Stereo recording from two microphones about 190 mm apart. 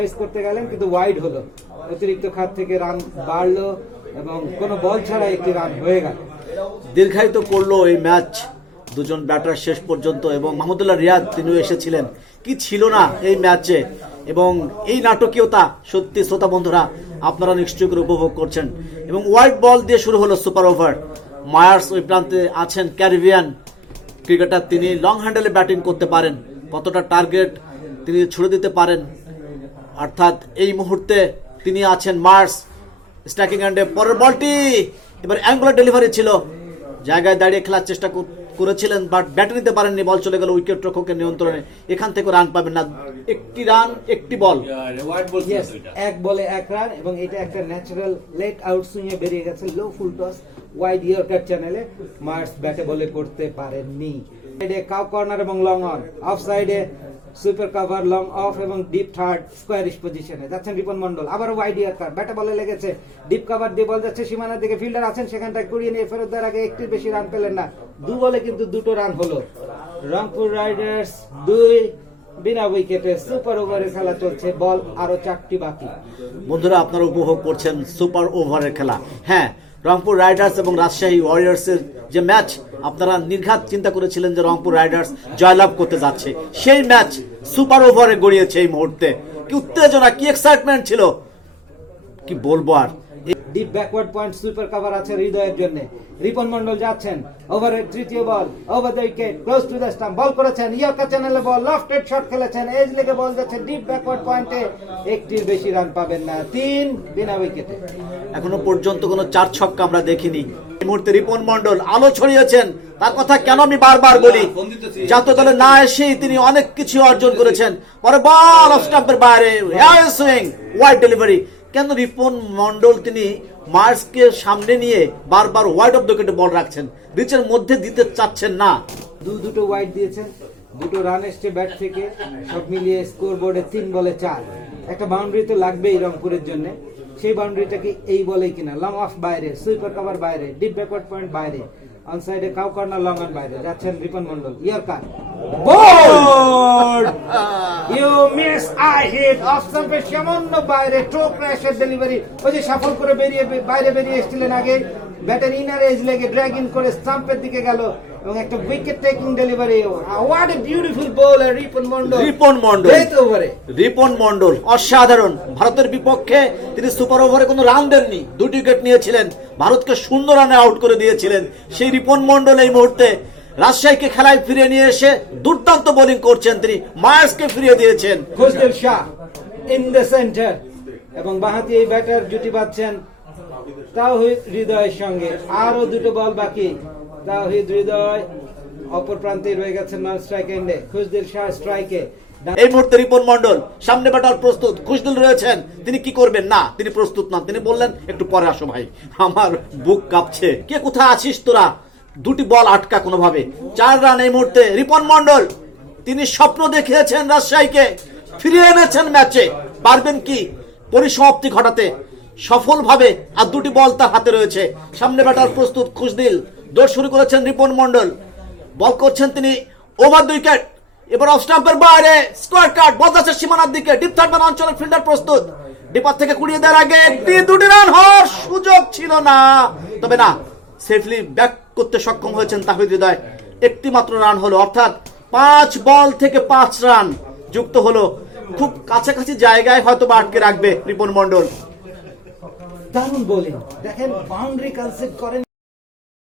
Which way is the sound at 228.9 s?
Centre (ahead or behind).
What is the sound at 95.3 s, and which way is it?
Speech, 15° left (ahead or behind).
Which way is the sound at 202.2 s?
Centre (ahead or behind).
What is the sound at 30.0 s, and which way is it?
Speech, centre (ahead or behind).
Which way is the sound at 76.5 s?
Centre (ahead or behind).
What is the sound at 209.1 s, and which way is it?
A man's voice, centre (ahead or behind).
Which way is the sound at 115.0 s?
Centre (ahead or behind).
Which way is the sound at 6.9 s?
Centre (ahead or behind).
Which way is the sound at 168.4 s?
Centre (ahead or behind).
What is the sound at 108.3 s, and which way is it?
Speech, centre (ahead or behind).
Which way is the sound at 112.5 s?
Centre (ahead or behind).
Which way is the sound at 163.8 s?
Centre (ahead or behind).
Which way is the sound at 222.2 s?
65° right (ahead or behind).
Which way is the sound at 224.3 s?
Centre (ahead or behind).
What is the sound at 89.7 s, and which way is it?
Speech, centre (ahead or behind).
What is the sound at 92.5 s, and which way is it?
Speech, centre (ahead or behind).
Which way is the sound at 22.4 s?
Centre (ahead or behind).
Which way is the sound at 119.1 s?
Centre (ahead or behind).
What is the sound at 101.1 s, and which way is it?
Speech, 15° left (ahead or behind).